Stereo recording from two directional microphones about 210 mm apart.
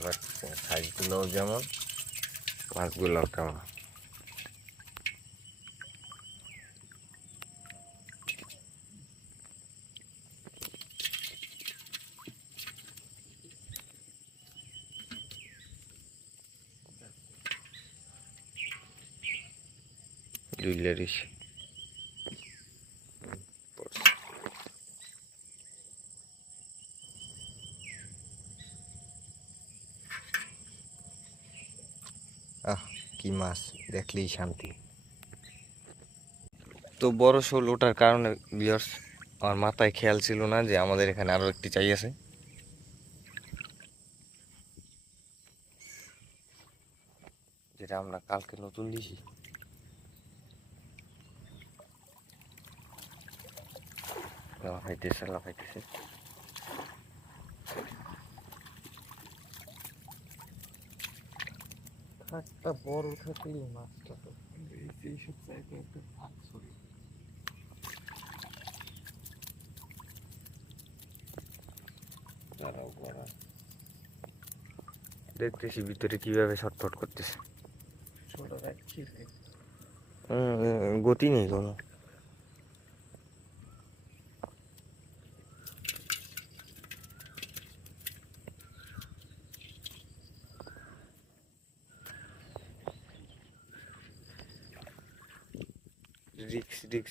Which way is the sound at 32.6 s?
Centre (ahead or behind).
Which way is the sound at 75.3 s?
10° left (ahead or behind).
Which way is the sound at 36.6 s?
Centre (ahead or behind).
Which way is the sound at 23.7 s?
15° left (ahead or behind).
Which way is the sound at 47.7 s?
15° left (ahead or behind).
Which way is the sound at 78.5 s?
25° left (ahead or behind).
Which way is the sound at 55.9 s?
25° left (ahead or behind).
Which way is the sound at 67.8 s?
25° left (ahead or behind).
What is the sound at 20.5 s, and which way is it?
Speech, 5° left (ahead or behind).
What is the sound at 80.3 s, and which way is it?
Speech, 20° left (ahead or behind).